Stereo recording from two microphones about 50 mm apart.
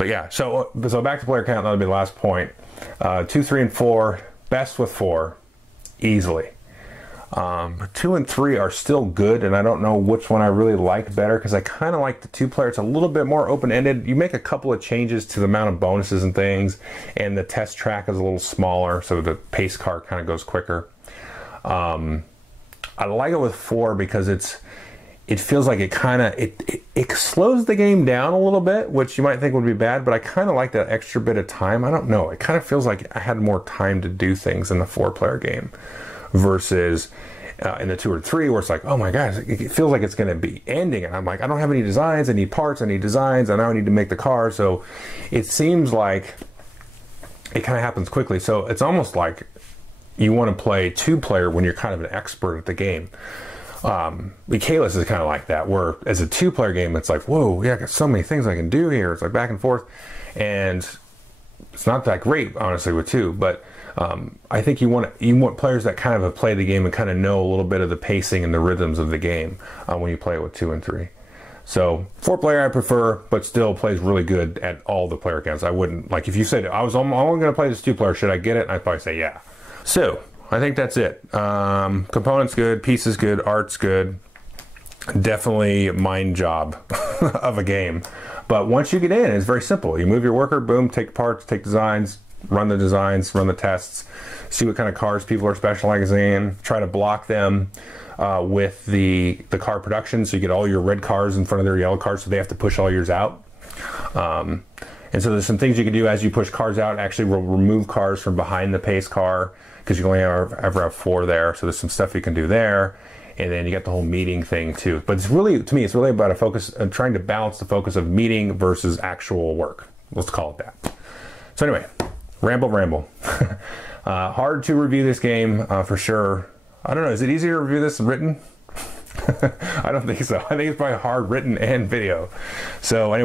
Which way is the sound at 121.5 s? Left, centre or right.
Centre.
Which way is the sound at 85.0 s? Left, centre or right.
Centre.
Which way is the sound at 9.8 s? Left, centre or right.
Right.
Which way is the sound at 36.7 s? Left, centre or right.
Centre.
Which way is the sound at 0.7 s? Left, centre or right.
Right.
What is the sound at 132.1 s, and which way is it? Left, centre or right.
Speech, centre.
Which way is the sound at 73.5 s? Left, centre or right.
Right.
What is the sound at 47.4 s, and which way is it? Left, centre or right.
Speech, centre.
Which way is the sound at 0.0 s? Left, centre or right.
Centre.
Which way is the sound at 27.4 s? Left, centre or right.
Centre.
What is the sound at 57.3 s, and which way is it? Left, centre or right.
Speech, centre.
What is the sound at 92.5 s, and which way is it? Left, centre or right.
Speech, centre.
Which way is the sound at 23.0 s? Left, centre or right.
Centre.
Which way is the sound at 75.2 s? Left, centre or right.
Right.